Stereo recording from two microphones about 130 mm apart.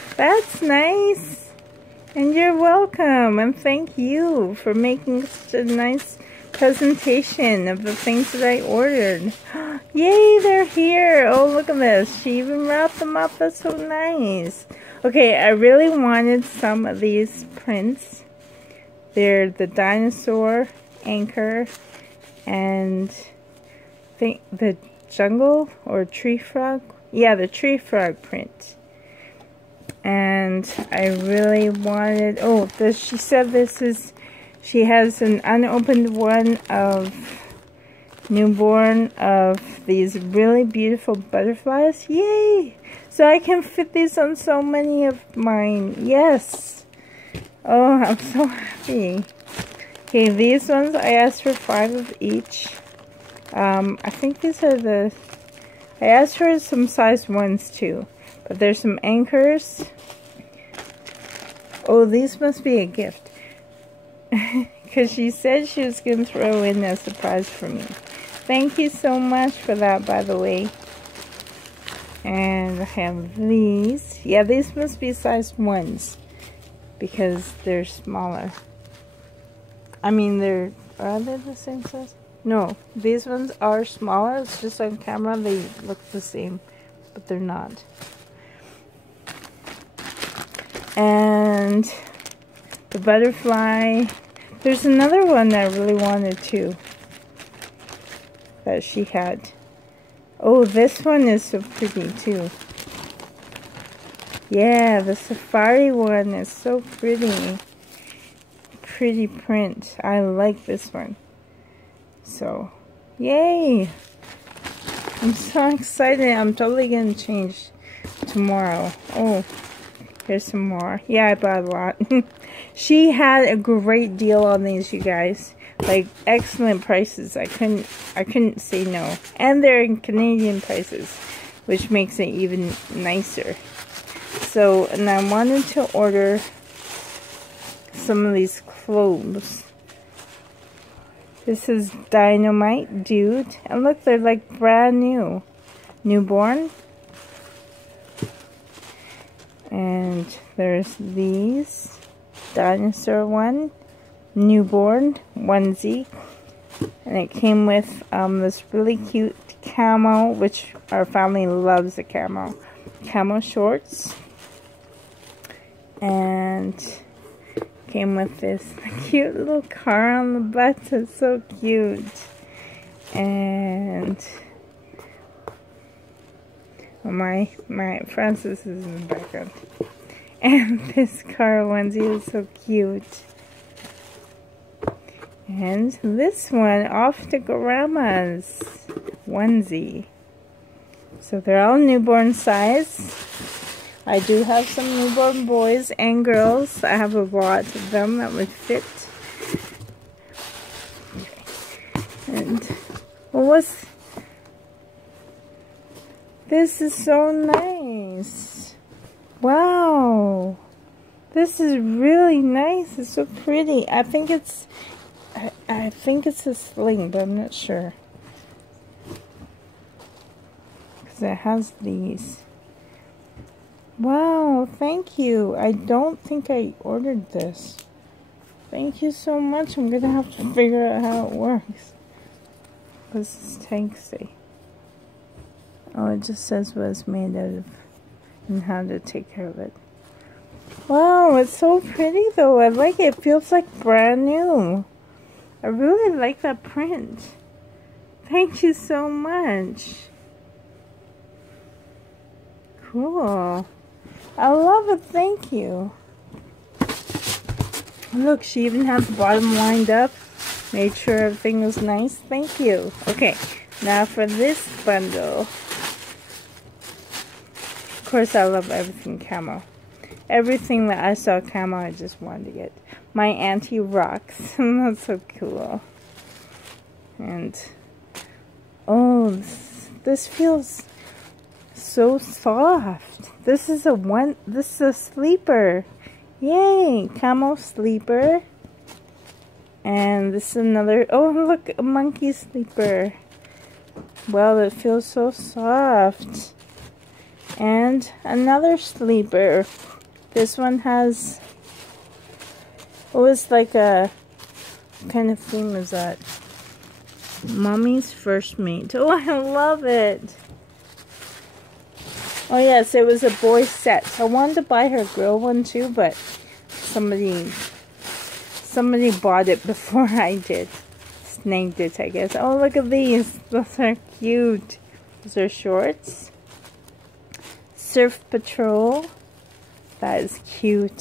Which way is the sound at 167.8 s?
15° left (ahead or behind).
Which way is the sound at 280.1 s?
25° left (ahead or behind).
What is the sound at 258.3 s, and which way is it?
Speech, 10° left (ahead or behind).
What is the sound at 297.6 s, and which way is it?
A woman's voice, 20° left (ahead or behind).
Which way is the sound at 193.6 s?
25° left (ahead or behind).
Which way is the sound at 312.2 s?
30° left (ahead or behind).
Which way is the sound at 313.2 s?
20° left (ahead or behind).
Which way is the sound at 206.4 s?
15° left (ahead or behind).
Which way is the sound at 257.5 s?
20° left (ahead or behind).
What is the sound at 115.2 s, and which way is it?
Speech, 25° left (ahead or behind).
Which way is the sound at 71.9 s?
Centre (ahead or behind).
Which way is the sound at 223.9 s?
15° left (ahead or behind).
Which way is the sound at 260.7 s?
15° left (ahead or behind).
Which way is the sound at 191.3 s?
20° left (ahead or behind).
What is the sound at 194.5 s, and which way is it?
Speech, 50° left (ahead or behind).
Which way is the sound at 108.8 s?
15° left (ahead or behind).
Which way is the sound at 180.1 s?
20° left (ahead or behind).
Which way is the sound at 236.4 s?
20° left (ahead or behind).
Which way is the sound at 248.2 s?
15° left (ahead or behind).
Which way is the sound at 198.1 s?
10° left (ahead or behind).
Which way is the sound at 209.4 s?
20° left (ahead or behind).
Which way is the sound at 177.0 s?
15° left (ahead or behind).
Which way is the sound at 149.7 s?
15° left (ahead or behind).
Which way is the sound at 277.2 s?
15° left (ahead or behind).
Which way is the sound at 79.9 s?
10° left (ahead or behind).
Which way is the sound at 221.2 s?
15° left (ahead or behind).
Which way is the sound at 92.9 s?
10° left (ahead or behind).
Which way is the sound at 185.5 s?
15° left (ahead or behind).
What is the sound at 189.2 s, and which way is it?
Speech, 15° left (ahead or behind).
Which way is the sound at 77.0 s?
10° left (ahead or behind).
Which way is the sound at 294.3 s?
15° left (ahead or behind).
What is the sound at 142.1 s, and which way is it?
Speech, 15° left (ahead or behind).